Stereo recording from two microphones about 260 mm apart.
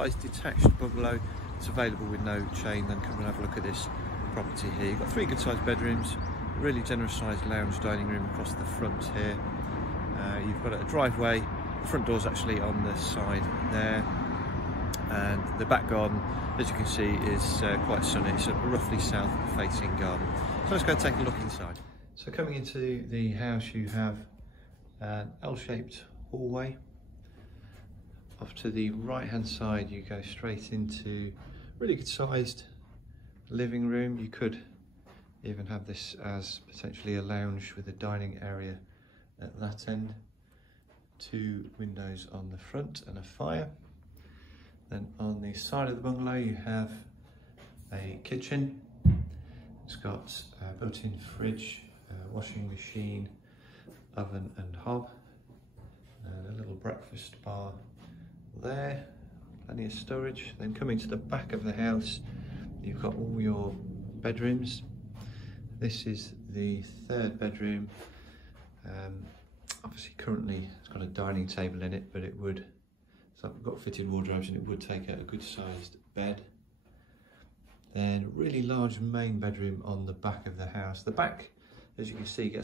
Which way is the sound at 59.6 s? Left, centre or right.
Centre.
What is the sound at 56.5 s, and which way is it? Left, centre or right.
Speech, centre.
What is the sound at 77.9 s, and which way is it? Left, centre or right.
Speech, right.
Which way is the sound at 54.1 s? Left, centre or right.
Centre.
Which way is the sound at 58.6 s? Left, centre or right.
Centre.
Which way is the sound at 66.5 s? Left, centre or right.
Centre.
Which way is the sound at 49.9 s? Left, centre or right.
Centre.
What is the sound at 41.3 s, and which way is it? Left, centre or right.
Speech, centre.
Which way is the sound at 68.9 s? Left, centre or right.
Centre.